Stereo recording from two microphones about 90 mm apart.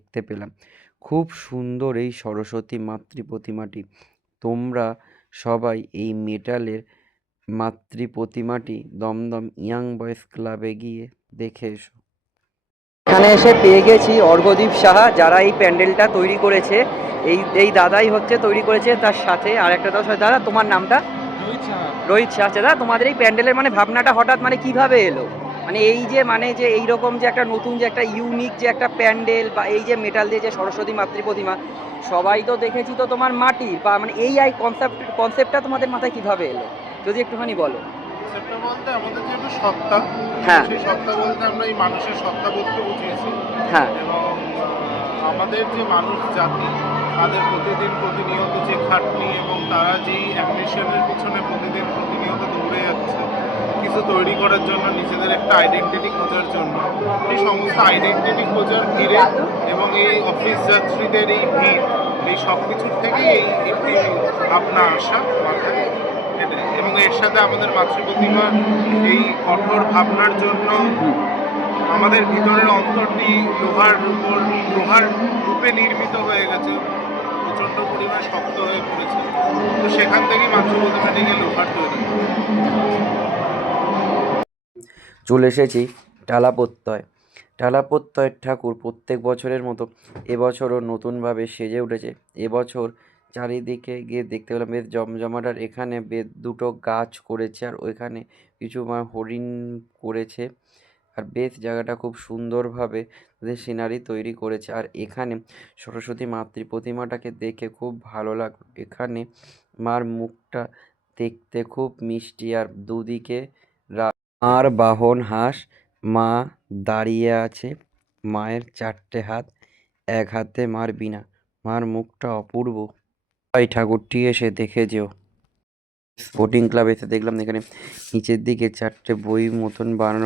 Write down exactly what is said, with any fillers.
দেখতে পেলাম। খুব সুন্দর এই সরস্বতী মাতৃ প্রতিমাটি। তোমরা সবাই এই মেটালের মাতৃ প্রতিমাটি দমদম ইয়াং বয়েজ ক্লাবে গিয়ে দেখে এসো। এখানে এসে পেয়ে গেছি অর্ঘদীপ সাহা, যারা এই প্যান্ডেলটা তৈরি করেছে। এই এই দাদাই হচ্ছে তৈরি করেছে, তার সাথে আর একটা দাদা। দাদা তোমার নামটা? রোহিত সাহা। রোহিত সাহা। দাদা তোমাদের এই প্যান্ডেলের মানে ভাবনাটা হঠাৎ মানে কিভাবে এলো? মানে এই যে মানে যে এইরকম যে একটা নতুন যে একটা ইউনিক যে একটা প্যান্ডেল বা এই যে মেটাল দিয়ে যে সরস্বতী মাতৃ প্রতিমা, সবাই তো দেখেছি তো তোমার মাটির বা মানে এই আই কনসেপ্ট কনসেপ্টটা তোমাদের মাথায় কিভাবে এলো যদি একটুখানি বলো। কনসেপ্টটা বলতে আমাদের যেহেতু সত্তা, হ্যাঁ সেই সত্তা বলতে আমরা এই মানুষের সত্তাবোধকে বুঝিয়েছি। হ্যাঁ, এবং আমাদের যে মানুষ জাতি তাদের প্রতিদিন প্রতিনিয়ত যে খাটনি এবং তারা যেই অ্যাম্বিশনের পিছনে প্রতিদিন প্রতিনিয়ত দৌড়ে যাচ্ছে কিছু তৈরি করার জন্য, নিজেদের একটা আইডেন্টিটি খোঁজার জন্য, এই সমস্ত আইডেন্টিটি খোঁজার ভিড়ে এবং এই অফিস যাত্রীদের এই ভিড়, এই সব কিছুর থেকে এই একটি ভাবনা আসা মাথায়। এবং এর সাথে আমাদের মাতৃ প্রতিমার এই কঠোর ভাবনার জন্য আমাদের ভিতরের অন্তরটি লোহার উপর লোহার রূপে নির্মিত হয়ে গেছে, প্রচণ্ড পরিমাণে শক্ত হয়ে পড়েছে। তো সেখান থেকেই মাতৃ প্রতিমাটিকে লোহার তৈরি। চলে এসেছি টালা প্রত্যয়। টালা প্রত্যয়ের ঠাকুর প্রত্যেক বছরের মতো এবছরও নতুনভাবে সেজে উঠেছে। এবছর চারিদিকে গিয়ে দেখতে পেলাম বেশ জমজমাট, আর এখানে বেশ দুটো গাছ করেছে, আর ওইখানে কিছু হরিণ করেছে, আর বেশ জায়গাটা খুব সুন্দরভাবে তাদের সিনারি তৈরি করেছে। আর এখানে সরস্বতী মাতৃ প্রতিমাটাকে দেখে খুব ভালো লাগলো। এখানে মার মুখটা দেখতে খুব মিষ্টি, আর দুদিকে মার বাহন হাঁস, মা দাঁড়িয়ে আছে, মায়ের চারটে হাত, এক হাতে মার বীণা, মার মুখটা অপূর্ব। এই ঠাকুরটি এসে দেখে যেও। স্পোর্টিং ক্লাব এসে দেখলাম এখানে নিচের দিকে চারটে বই মতন বানানো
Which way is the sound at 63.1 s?
50° left (ahead or behind).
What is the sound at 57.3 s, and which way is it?
Speech, 45° left (ahead or behind).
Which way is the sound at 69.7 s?
40° left (ahead or behind).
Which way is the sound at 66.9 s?
55° left (ahead or behind).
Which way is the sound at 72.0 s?
35° left (ahead or behind).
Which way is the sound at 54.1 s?
35° left (ahead or behind).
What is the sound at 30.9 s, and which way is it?
Speech, 20° left (ahead or behind).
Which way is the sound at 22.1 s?
5° left (ahead or behind).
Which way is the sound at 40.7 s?
45° left (ahead or behind).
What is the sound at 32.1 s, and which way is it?
Speech, 35° left (ahead or behind).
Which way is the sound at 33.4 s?
30° left (ahead or behind).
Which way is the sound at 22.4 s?
15° left (ahead or behind).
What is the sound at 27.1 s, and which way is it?
A woman's voice, 20° left (ahead or behind).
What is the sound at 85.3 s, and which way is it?
Speech, 30° right (ahead or behind).